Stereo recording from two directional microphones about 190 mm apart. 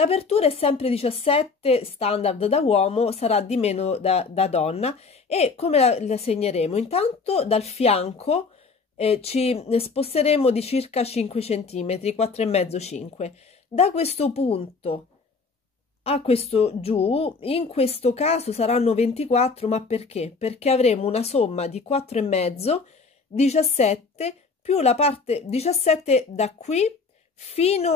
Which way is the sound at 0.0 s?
30° left (ahead or behind).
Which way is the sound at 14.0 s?
35° left (ahead or behind).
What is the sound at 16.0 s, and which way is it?
Speech, 30° left (ahead or behind).